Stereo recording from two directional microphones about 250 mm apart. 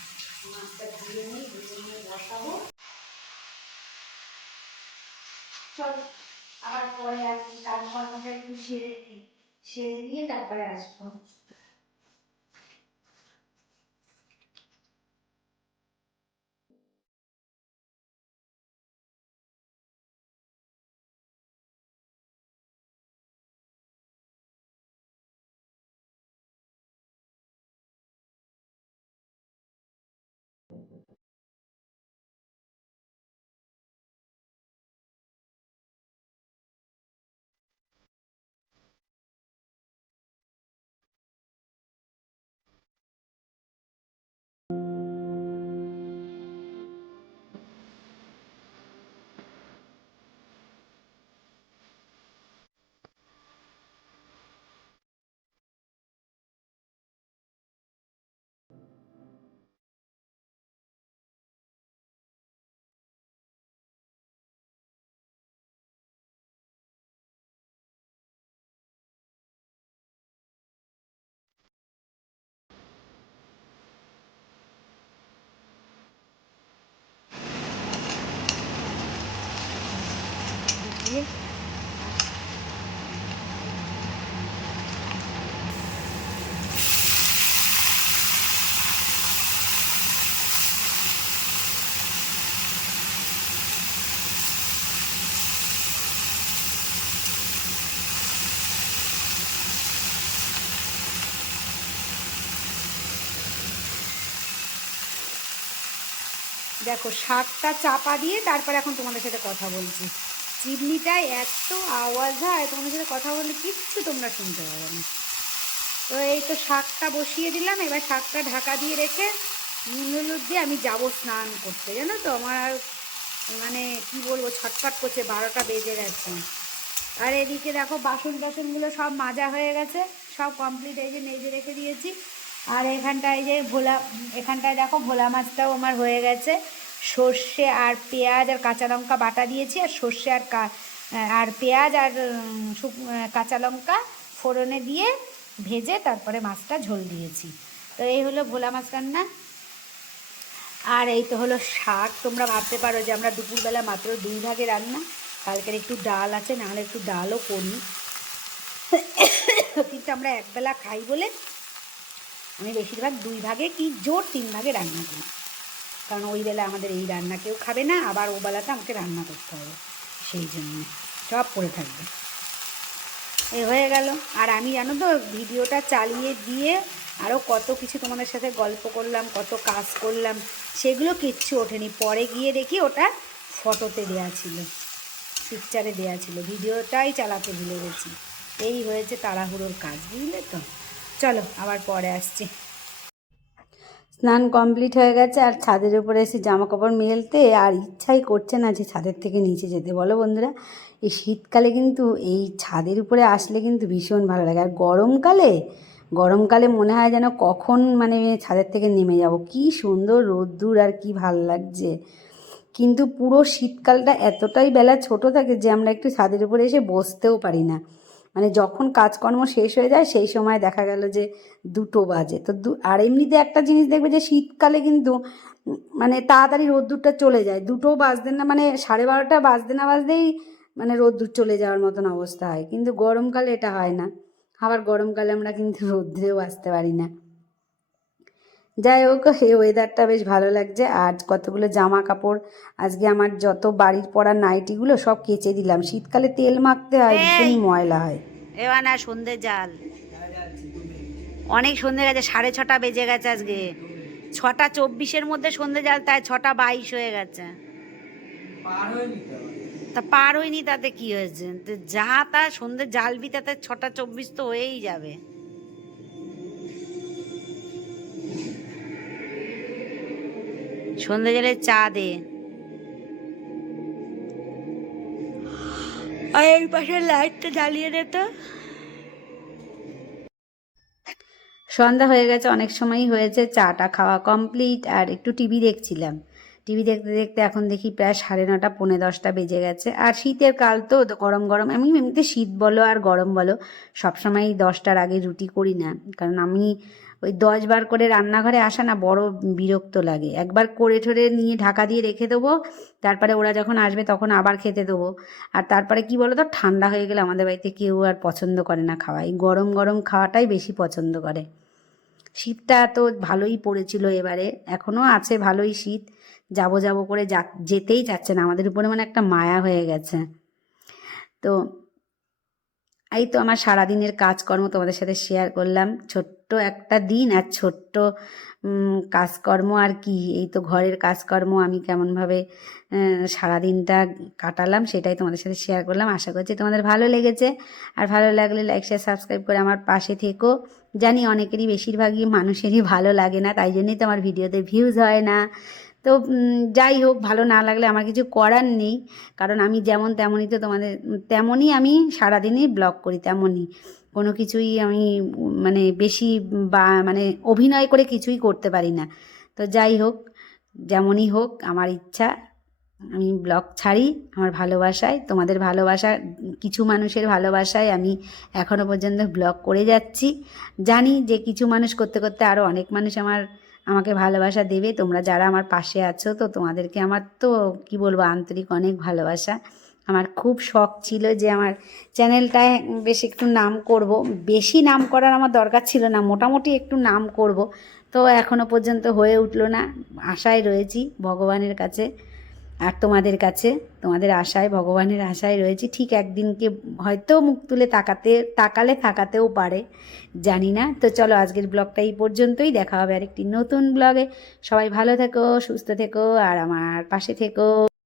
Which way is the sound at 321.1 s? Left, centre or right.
Centre.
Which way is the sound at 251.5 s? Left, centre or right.
Centre.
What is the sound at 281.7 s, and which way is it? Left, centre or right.
Speech, centre.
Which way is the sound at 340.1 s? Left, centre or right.
Centre.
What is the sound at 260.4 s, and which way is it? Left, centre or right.
A woman's voice, centre.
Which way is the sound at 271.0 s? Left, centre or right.
Centre.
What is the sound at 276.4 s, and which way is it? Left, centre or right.
A woman's voice, centre.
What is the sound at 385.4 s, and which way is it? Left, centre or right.
A woman's voice, centre.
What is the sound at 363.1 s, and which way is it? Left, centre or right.
A woman's voice, centre.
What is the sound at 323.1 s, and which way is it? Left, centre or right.
A woman's voice, centre.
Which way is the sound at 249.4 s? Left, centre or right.
Centre.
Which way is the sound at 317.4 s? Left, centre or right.
Centre.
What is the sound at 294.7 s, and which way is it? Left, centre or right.
Speech, centre.